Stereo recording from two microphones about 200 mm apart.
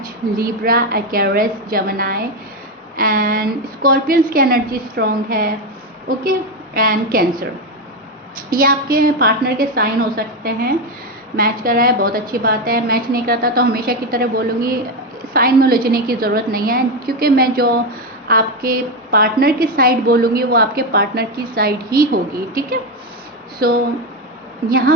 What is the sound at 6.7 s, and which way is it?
A woman's voice, 45° right (ahead or behind).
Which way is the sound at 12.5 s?
50° right (ahead or behind).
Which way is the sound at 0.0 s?
45° right (ahead or behind).